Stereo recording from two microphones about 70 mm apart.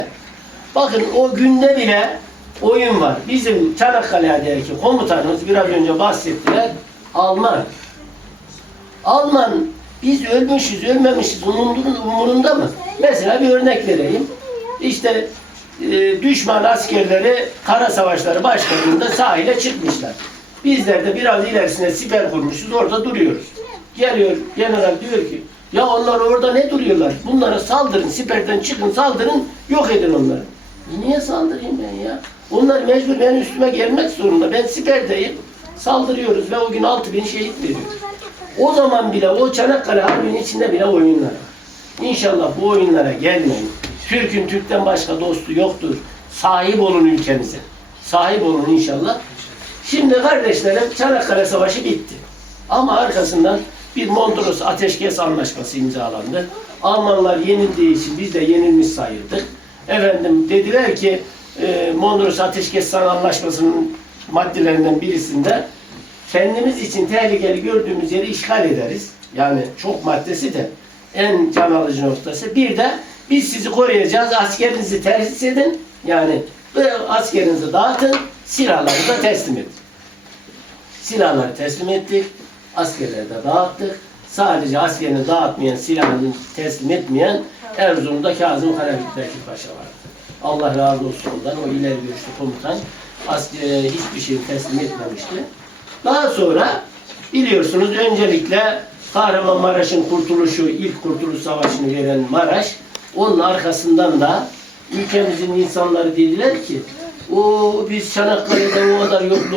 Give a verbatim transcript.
Bakın o günde bile oyun var. Bizim Çanakkale'deki komutanımız biraz önce bahsettiler. Alman. Alman biz ölmüşüz, ölmemişiz umurunda mı? Mesela bir örnek vereyim. İşte e, düşman askerleri kara savaşları başladığında sahile çıkmışlar. Bizler de biraz ilerisine siper kurmuşuz, orada duruyoruz. Geliyor general diyor ki, ya onlar orada ne duruyorlar? Bunlara saldırın, siperden çıkın, saldırın, yok edin onları. Niye saldırayım ben ya? Onlar mecbur benim üstüme gelmek zorunda. Ben siperdeyim, saldırıyoruz ve o gün altı bin şehit veriyoruz. O zaman bile, o Çanakkale Harbi'nin içinde bile oyunlar var. İnşallah bu oyunlara gelmeyin. Türk'ün Türk'ten başka dostu yoktur. Sahip olun ülkenize. Sahip olun inşallah. Şimdi kardeşlerim, Çanakkale Savaşı bitti. Ama arkasından bir Mondros Ateşkes Anlaşması imzalandı. Almanlar yenildiği için biz de yenilmiş sayıldık. Efendim dediler ki e, Mondros Ateşkes Anlaşması'nın maddelerinden birisinde kendimiz için tehlikeli gördüğümüz yeri işgal ederiz. Yani çok maddesi de en can alıcı noktası. Bir de biz sizi koruyacağız, askerinizi terhis edin. Yani askerinizi dağıtın, silahları da teslim edin. Silahları teslim ettik, askerleri de dağıttık. Sadece askerini dağıtmayan, silahını teslim etmeyen Erzurum'da Kazım Karabekir Paşa vardı. Allah razı olsun ondan, o ileri görüşlü komutan askere hiçbir şey teslim etmemişti. Daha sonra biliyorsunuz öncelikle Kahramanmaraş'ın kurtuluşu, ilk Kurtuluş Savaşı'nı veren Maraş, onun arkasından da ülkemizin insanları dediler ki o biz Çanakkale'de o kadar yokluk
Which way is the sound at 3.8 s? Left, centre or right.
Centre.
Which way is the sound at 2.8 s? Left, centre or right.
Right.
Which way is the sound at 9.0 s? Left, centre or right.
Right.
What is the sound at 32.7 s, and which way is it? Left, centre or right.
A man's voice, right.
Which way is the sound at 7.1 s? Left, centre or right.
Right.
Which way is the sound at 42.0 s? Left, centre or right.
Right.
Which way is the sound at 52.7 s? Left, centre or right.
Right.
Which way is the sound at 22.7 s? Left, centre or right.
Centre.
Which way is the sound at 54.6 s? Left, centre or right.
Right.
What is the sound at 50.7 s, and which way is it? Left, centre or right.
Speech, right.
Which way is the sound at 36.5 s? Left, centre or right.
Centre.